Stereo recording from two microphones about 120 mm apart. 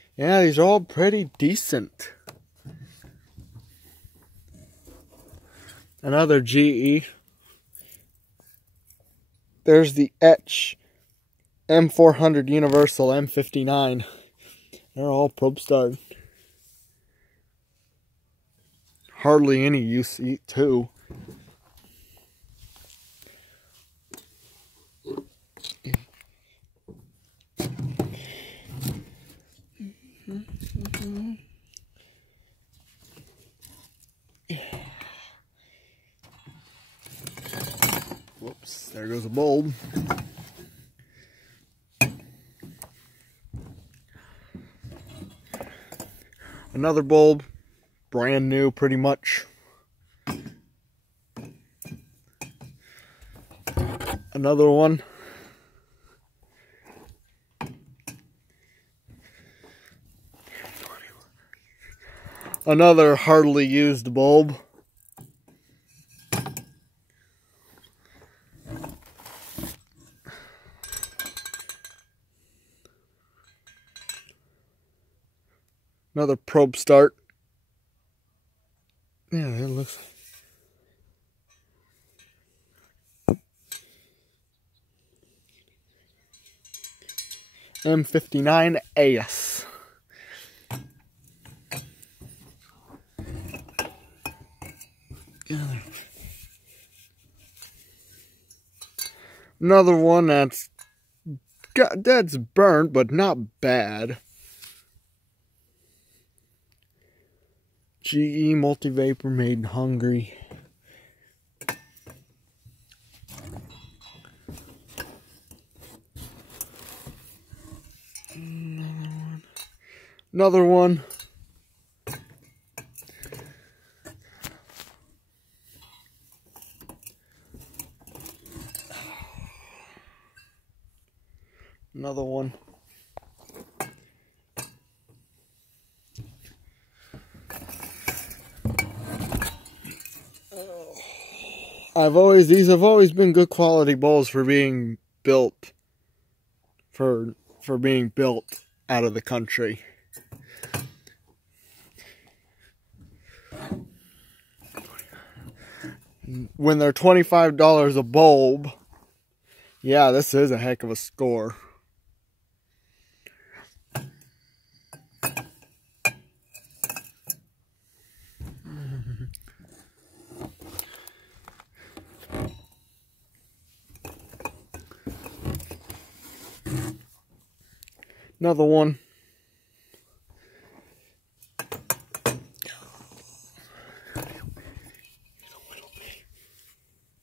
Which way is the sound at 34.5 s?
65° left (ahead or behind).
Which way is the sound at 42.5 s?
20° left (ahead or behind).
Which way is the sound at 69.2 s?
10° left (ahead or behind).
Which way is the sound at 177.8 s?
40° left (ahead or behind).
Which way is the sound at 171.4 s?
25° left (ahead or behind).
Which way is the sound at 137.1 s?
10° left (ahead or behind).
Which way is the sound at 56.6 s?
15° left (ahead or behind).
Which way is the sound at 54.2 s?
35° left (ahead or behind).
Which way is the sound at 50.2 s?
30° left (ahead or behind).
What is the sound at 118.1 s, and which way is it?
Cutlery, 90° left.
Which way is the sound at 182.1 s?
40° left (ahead or behind).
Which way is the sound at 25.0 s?
55° left (ahead or behind).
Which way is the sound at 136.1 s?
50° left (ahead or behind).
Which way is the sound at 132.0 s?
35° left (ahead or behind).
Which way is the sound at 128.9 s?
40° left (ahead or behind).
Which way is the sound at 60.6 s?
Centre (ahead or behind).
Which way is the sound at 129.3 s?
20° left (ahead or behind).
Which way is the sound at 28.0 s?
80° left.